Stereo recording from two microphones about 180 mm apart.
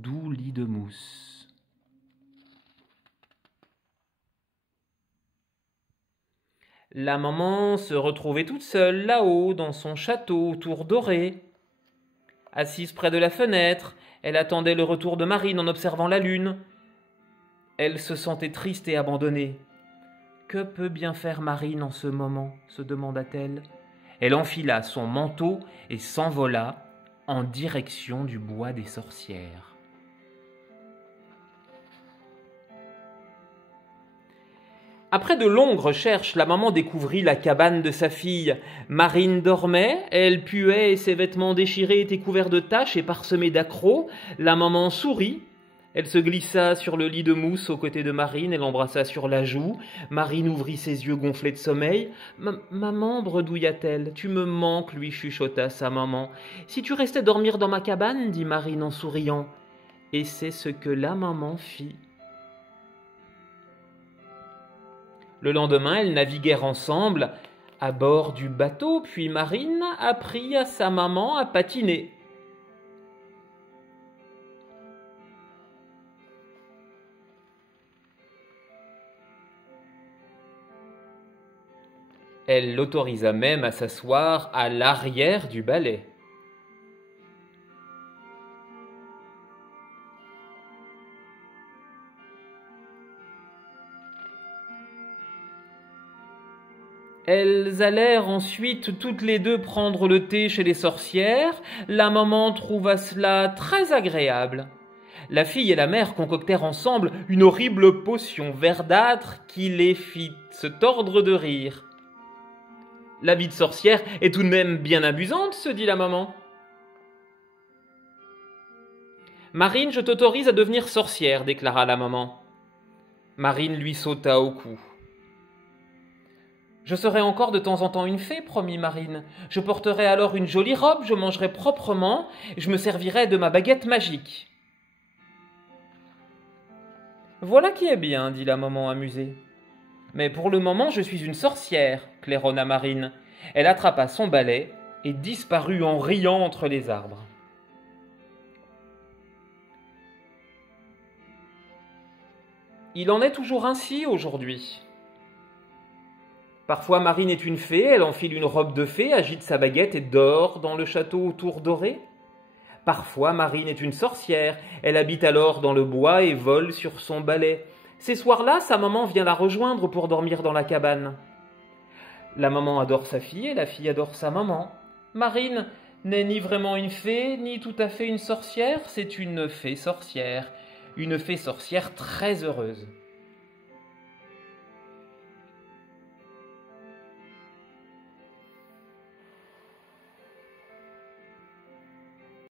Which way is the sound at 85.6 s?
Centre (ahead or behind).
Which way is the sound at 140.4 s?
5° right (ahead or behind).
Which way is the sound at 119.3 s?
Centre (ahead or behind).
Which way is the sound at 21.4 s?
Centre (ahead or behind).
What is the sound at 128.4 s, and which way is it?
A woman's voice, centre (ahead or behind).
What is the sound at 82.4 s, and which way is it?
A man's voice, centre (ahead or behind).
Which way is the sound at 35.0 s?
Centre (ahead or behind).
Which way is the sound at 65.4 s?
5° right (ahead or behind).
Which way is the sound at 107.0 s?
5° right (ahead or behind).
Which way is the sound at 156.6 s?
15° left (ahead or behind).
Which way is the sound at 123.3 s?
Centre (ahead or behind).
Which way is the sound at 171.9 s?
10° left (ahead or behind).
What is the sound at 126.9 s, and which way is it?
A man's voice, centre (ahead or behind).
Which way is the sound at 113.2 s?
5° left (ahead or behind).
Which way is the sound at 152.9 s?
5° right (ahead or behind).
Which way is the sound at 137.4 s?
10° right (ahead or behind).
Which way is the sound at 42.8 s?
5° left (ahead or behind).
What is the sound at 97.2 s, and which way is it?
Music, 5° right (ahead or behind).